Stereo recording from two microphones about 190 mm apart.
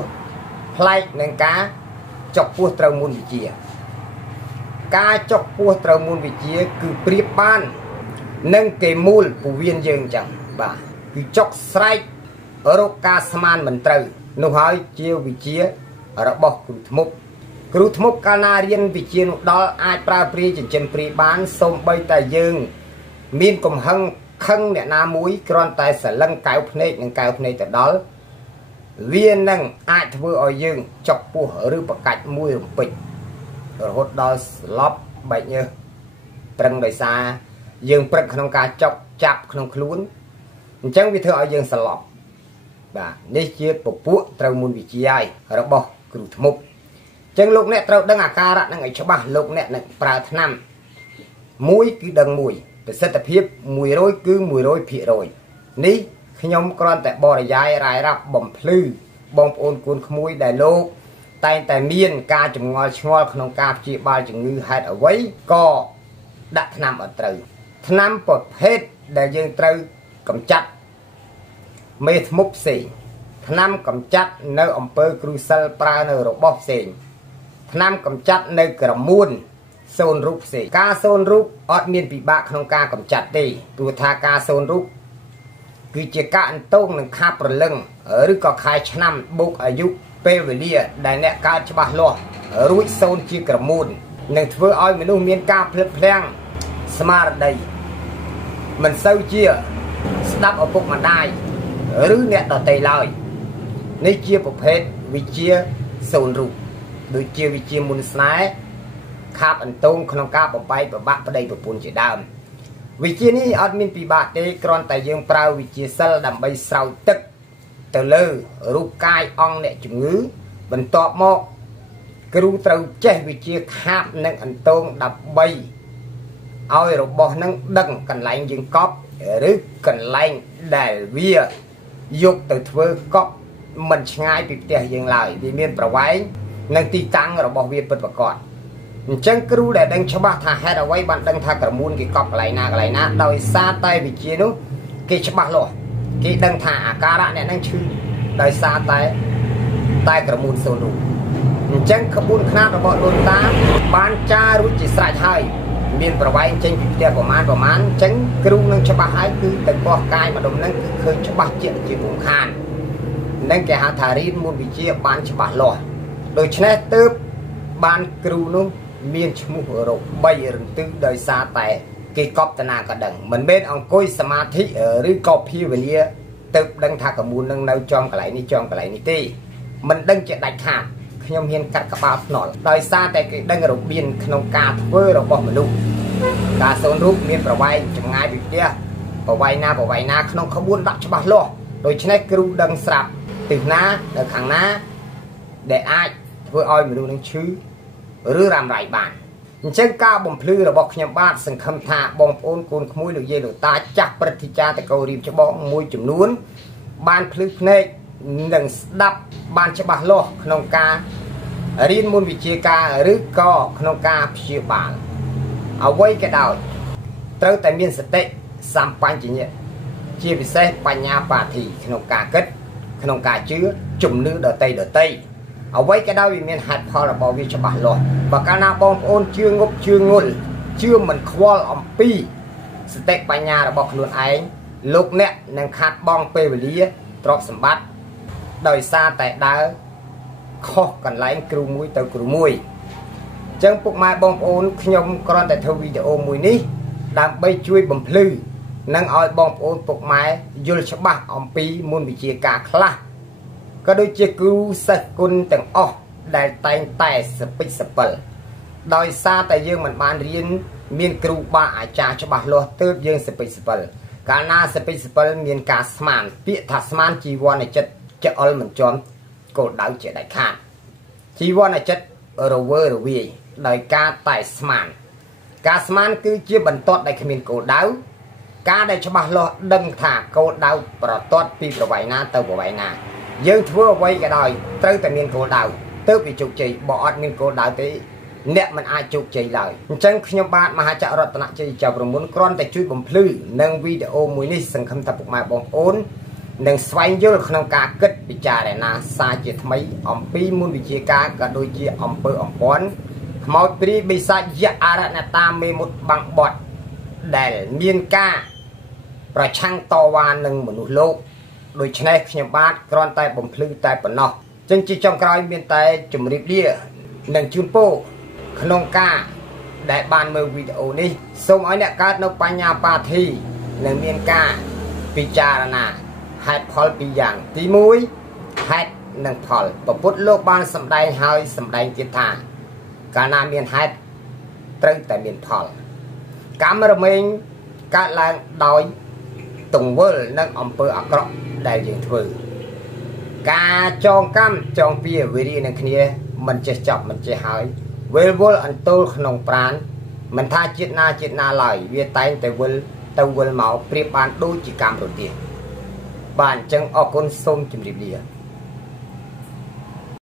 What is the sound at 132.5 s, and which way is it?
Speech, 20° right (ahead or behind).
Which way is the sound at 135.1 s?
20° right (ahead or behind).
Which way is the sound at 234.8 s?
20° right (ahead or behind).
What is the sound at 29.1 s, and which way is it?
Speech, 20° right (ahead or behind).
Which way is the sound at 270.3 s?
20° right (ahead or behind).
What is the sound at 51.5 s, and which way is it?
Speech, 20° right (ahead or behind).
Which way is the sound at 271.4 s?
20° right (ahead or behind).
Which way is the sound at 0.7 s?
20° right (ahead or behind).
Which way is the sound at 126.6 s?
20° right (ahead or behind).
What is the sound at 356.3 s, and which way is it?
Speech, 20° right (ahead or behind).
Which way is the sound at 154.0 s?
20° right (ahead or behind).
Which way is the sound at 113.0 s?
20° right (ahead or behind).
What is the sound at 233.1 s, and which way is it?
Speech, 20° right (ahead or behind).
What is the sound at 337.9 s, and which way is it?
Speech, 20° right (ahead or behind).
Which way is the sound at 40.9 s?
20° right (ahead or behind).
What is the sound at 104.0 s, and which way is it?
Speech, 20° right (ahead or behind).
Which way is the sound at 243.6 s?
20° right (ahead or behind).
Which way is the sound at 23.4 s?
20° right (ahead or behind).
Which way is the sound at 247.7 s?
20° right (ahead or behind).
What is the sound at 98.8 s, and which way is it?
Speech, 20° right (ahead or behind).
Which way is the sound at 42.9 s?
20° right (ahead or behind).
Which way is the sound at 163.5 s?
20° right (ahead or behind).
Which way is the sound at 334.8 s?
20° right (ahead or behind).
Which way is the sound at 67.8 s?
20° right (ahead or behind).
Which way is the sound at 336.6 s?
20° right (ahead or behind).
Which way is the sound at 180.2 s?
20° right (ahead or behind).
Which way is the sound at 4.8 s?
20° right (ahead or behind).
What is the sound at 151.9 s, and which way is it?
Speech, 20° right (ahead or behind).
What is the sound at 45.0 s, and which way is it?
Speech, 20° right (ahead or behind).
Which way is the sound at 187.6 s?
20° right (ahead or behind).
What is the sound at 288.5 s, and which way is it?
Speech, 20° right (ahead or behind).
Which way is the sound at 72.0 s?
20° right (ahead or behind).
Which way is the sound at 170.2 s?
20° right (ahead or behind).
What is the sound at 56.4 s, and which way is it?
Speech, 20° right (ahead or behind).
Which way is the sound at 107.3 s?
20° right (ahead or behind).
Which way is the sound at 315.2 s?
20° right (ahead or behind).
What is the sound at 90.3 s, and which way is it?
Speech, 20° right (ahead or behind).